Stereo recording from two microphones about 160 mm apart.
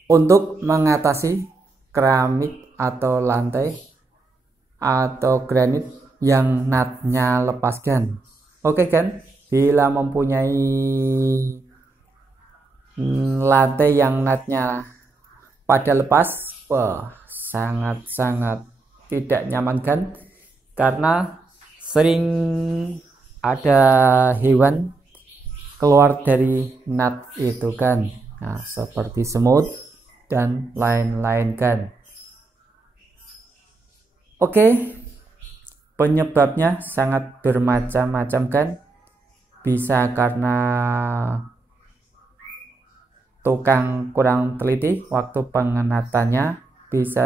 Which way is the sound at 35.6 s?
10° left (ahead or behind).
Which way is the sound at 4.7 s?
20° right (ahead or behind).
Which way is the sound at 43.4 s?
15° right (ahead or behind).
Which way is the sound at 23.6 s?
10° right (ahead or behind).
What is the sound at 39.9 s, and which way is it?
Speech, 15° right (ahead or behind).